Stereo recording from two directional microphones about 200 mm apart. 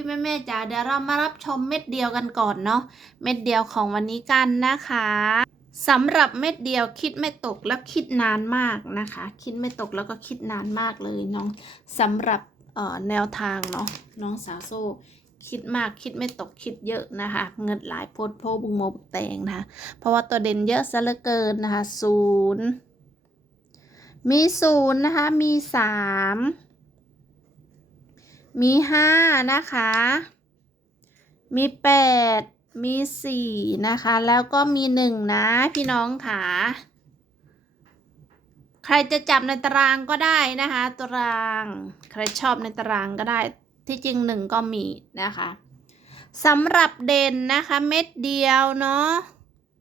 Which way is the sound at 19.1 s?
10° left (ahead or behind).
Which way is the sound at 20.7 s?
10° left (ahead or behind).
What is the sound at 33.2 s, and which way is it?
A woman's voice, 10° left (ahead or behind).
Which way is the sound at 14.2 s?
35° left (ahead or behind).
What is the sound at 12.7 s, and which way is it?
Speech, 20° left (ahead or behind).